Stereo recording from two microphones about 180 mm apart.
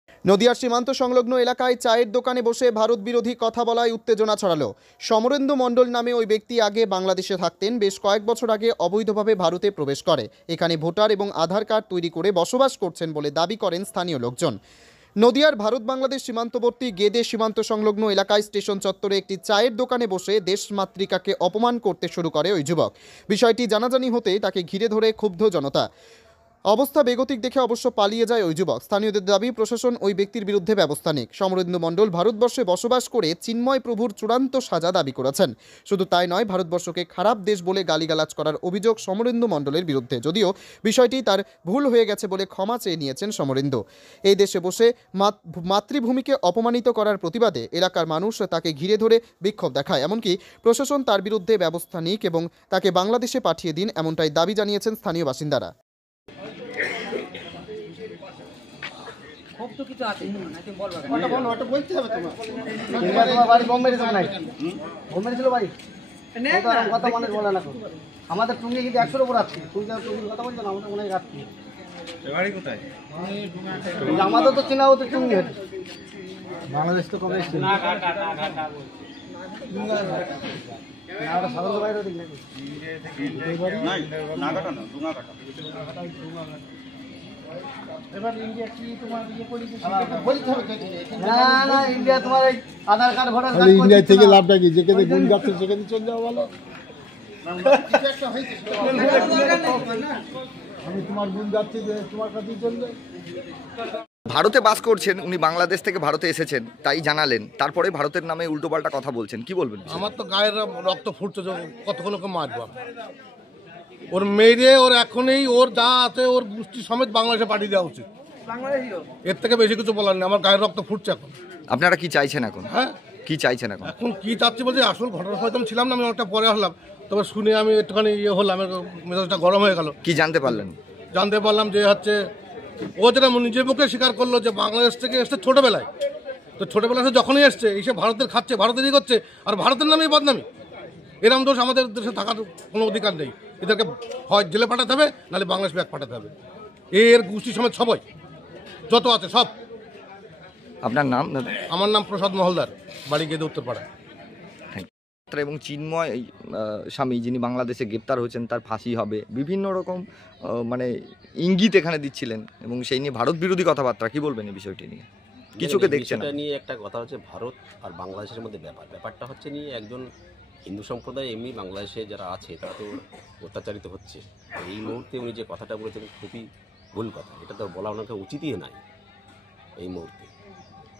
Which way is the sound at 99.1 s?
55° right (ahead or behind).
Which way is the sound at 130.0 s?
Centre (ahead or behind).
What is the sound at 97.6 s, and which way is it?
Speech, 20° right (ahead or behind).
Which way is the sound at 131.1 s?
10° right (ahead or behind).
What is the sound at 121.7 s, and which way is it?
A man's voice, 5° left (ahead or behind).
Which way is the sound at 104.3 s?
Centre (ahead or behind).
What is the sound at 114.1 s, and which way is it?
A man's voice, centre (ahead or behind).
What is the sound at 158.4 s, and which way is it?
A man's voice, centre (ahead or behind).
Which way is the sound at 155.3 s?
Centre (ahead or behind).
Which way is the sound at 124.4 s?
10° right (ahead or behind).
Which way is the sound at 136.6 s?
5° right (ahead or behind).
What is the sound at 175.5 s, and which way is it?
Speech, 25° right (ahead or behind).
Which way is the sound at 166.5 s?
30° right (ahead or behind).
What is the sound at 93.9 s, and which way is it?
A man's voice, 55° left (ahead or behind).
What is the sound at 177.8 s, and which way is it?
Speech, 25° right (ahead or behind).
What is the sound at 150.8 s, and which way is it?
A man's voice, centre (ahead or behind).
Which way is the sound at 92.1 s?
Centre (ahead or behind).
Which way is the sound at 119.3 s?
10° right (ahead or behind).